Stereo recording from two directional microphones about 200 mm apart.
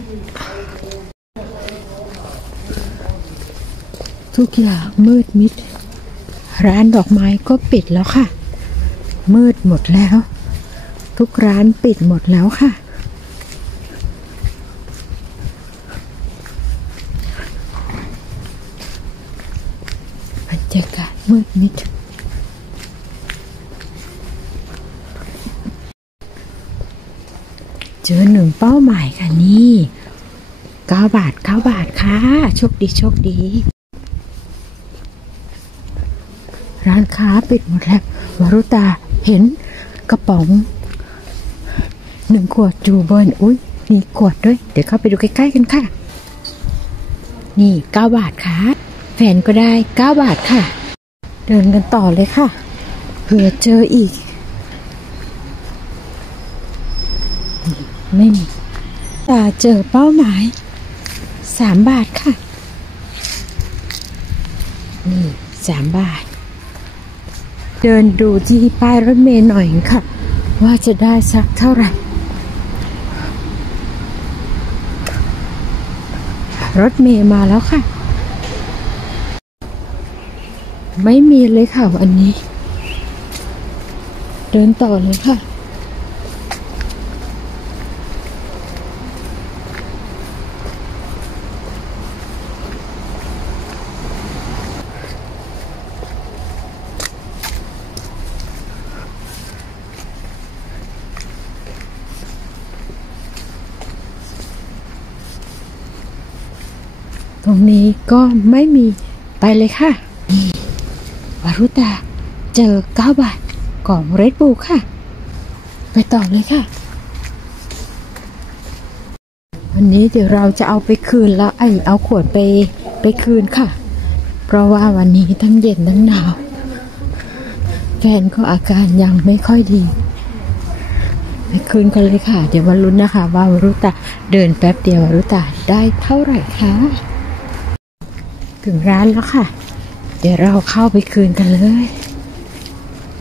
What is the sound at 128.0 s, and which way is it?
A woman's voice, 20° left (ahead or behind).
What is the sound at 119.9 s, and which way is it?
A woman's voice, 15° left (ahead or behind).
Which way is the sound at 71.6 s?
15° left (ahead or behind).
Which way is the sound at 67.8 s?
15° left (ahead or behind).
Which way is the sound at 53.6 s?
10° left (ahead or behind).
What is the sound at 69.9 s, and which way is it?
A woman's voice, 15° left (ahead or behind).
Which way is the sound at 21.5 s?
20° left (ahead or behind).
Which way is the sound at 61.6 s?
5° left (ahead or behind).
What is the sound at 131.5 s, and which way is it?
A woman's voice, 20° left (ahead or behind).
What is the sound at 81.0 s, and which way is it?
Speech, 5° left (ahead or behind).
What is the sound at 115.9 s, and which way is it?
Speech, 10° left (ahead or behind).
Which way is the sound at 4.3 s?
15° left (ahead or behind).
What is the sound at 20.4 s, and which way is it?
Dog, 15° left (ahead or behind).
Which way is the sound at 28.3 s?
15° left (ahead or behind).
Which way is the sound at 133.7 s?
5° left (ahead or behind).